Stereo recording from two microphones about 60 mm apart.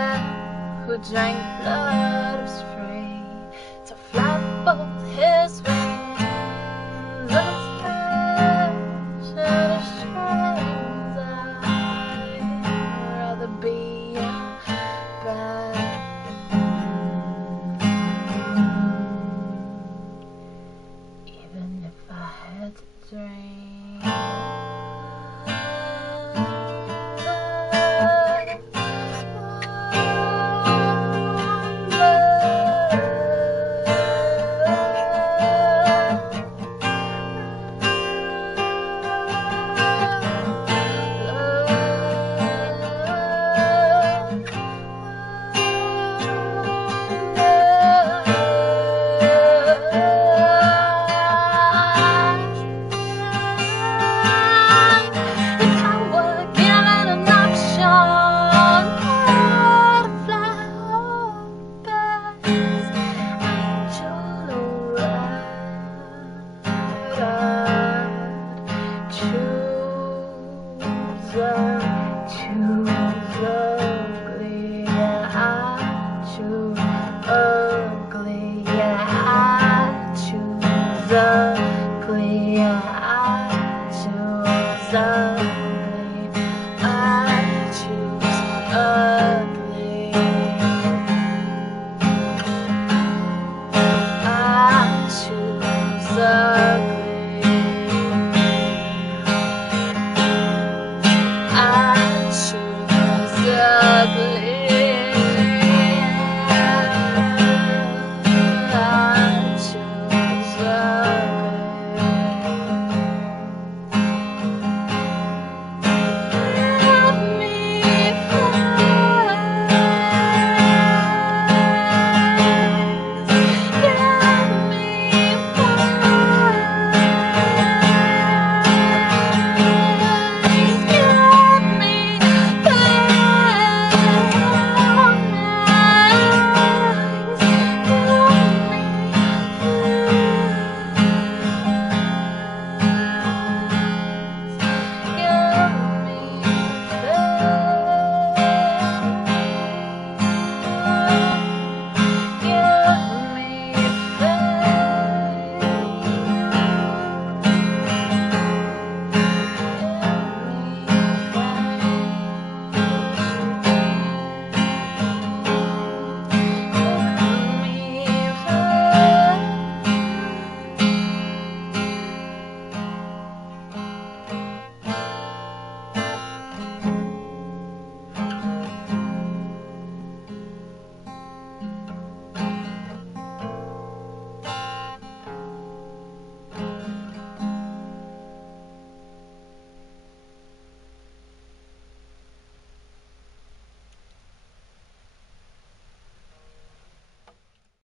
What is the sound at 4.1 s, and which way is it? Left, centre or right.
Music, centre.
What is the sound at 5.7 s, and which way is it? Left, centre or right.
Music, centre.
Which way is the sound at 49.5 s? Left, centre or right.
Centre.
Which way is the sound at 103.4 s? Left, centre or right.
Centre.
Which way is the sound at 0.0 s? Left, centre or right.
Centre.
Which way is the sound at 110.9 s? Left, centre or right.
Centre.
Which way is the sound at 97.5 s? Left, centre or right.
Centre.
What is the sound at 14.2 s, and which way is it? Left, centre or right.
Music, centre.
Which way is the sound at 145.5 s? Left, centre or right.
Centre.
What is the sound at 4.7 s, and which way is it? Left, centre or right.
Music, centre.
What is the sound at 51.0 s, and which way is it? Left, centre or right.
Music, centre.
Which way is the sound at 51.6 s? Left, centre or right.
Centre.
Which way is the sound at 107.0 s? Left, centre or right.
Centre.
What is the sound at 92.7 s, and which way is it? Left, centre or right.
Music, centre.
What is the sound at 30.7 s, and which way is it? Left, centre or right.
Music, centre.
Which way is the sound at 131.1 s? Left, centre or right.
Right.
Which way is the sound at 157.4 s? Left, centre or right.
Centre.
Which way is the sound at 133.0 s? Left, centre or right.
Centre.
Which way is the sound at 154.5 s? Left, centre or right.
Centre.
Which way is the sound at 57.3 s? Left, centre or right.
Centre.